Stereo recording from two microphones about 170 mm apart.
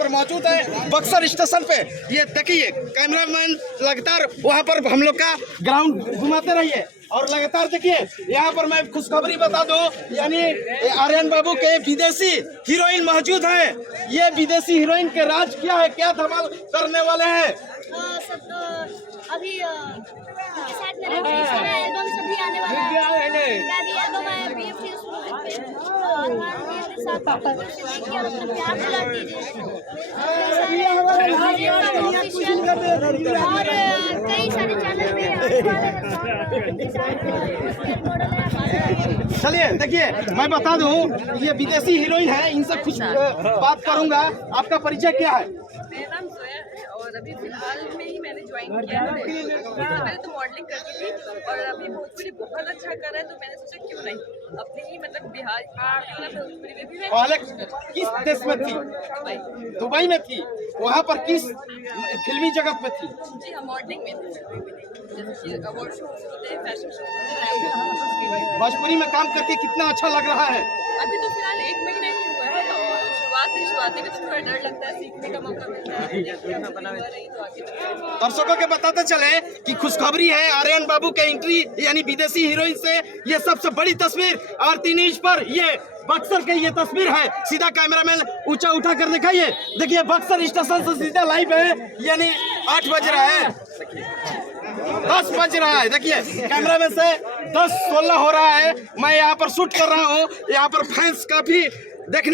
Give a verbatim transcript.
मौजूद है बक्सर स्टेशन पे। ये देखिए कैमरामैन लगातार वहाँ पर हम लोग का ग्राउंड घुमाते रहिए और लगातार देखिए यहाँ पर मैं खुशखबरी बता दूं, यानी आर्यन बाबू के विदेशी हीरोइन मौजूद हैं। ये विदेशी हीरोइन के राज क्या है, क्या धमाल करने वाले हैं? सब तो अभी के साथ मेरा सारा एल्बम सभी आने वाला है। मेरा भी एल्बम आया बीएफटी म्यूजिक पे और हमारे साथ देखिए और अपना प्यार दिला दीजिए। और कई सारे चैनल पे आने वाले हैं। चलिए देखिए मैं बता दूं, ये विदेशी हीरोइन है, इनसे कुछ बात करूंगा। आपका परिचय क्या है? मेरा नाम सोया है और अभी फिलहाल में ही मैंने ज्वाइन किया है। पहले तो मॉडलिंग करती थी और अभी भोजपुरी बहुत अच्छा कर रहा है, तो मैंने सोचा क्यों नहीं अपने ही मतलब बिहार भोजपुरी में भी। पहले किस देश में थी? दुबई। दुबई में थी। वहाँ पर किस फिल्मी जगत में थी? जी हाँ, मॉडलिंग में थी, अवार्ड शो होते हैं, फैशन शो होते हैं। भोजपुरी में काम करके कितना अच्छा लग रहा है? अभी तो फिलहाल एक महीना ही हुआ है और शुरुआत ही शुरुआती में तो थोड़ा डर लगता है, सीखने का मौका मिलता है। दर्शकों के बताते चले कि खुशखबरी है, आर्यन बाबू के एंट्री यानी विदेशी हीरोइन से ये सबसे बड़ी तस्वीर आरती न्यूज पर ये बक्सर के ये तस्वीर है। सीधा कैमरामैन ऊंचा उठा कर दिखाइए। देखिए बक्सर स्टेशन से सीधा लाइव है, यानी आठ बज रहा है, दस बज रहा है। देखिए कैमरामैन से दस सोलह हो रहा है, मैं यहाँ पर शूट कर रहा हूँ। यहाँ पर फैंस काफी देखने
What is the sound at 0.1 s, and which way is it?
A man's voice, 90° left.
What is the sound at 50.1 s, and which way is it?
Speech, 5° right (ahead or behind).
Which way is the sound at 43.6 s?
25° right (ahead or behind).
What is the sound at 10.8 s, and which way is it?
A man's voice, 20° right (ahead or behind).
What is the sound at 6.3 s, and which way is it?
Speech, 50° left (ahead or behind).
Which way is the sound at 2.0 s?
60° right (ahead or behind).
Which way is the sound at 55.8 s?
30° left (ahead or behind).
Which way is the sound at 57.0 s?
10° right (ahead or behind).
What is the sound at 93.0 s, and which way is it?
A man's voice, 20° right (ahead or behind).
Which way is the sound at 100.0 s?
25° right (ahead or behind).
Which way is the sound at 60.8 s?
15° right (ahead or behind).